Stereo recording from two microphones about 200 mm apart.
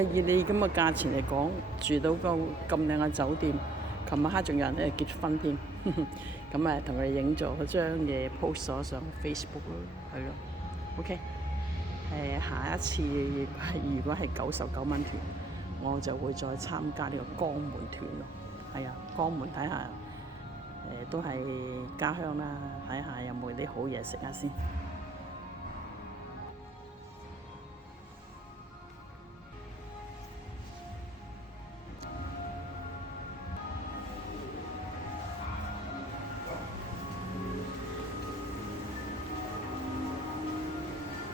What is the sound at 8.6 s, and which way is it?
Speech, centre (ahead or behind).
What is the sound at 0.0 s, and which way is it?
Speech, 15° right (ahead or behind).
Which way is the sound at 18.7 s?
20° right (ahead or behind).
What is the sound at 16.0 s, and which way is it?
Speech, 15° right (ahead or behind).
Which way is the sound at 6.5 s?
10° right (ahead or behind).